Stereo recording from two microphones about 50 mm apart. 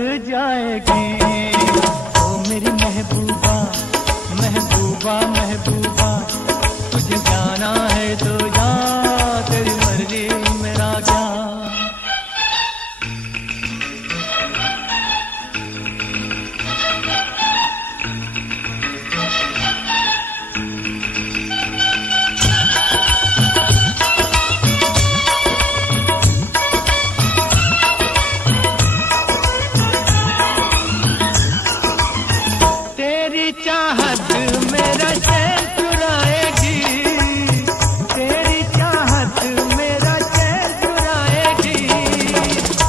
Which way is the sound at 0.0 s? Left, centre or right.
Left.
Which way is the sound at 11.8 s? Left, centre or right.
Left.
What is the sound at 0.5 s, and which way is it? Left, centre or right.
Music, left.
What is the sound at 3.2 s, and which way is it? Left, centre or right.
Music of bollywood, left.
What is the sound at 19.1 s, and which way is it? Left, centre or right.
Music, centre.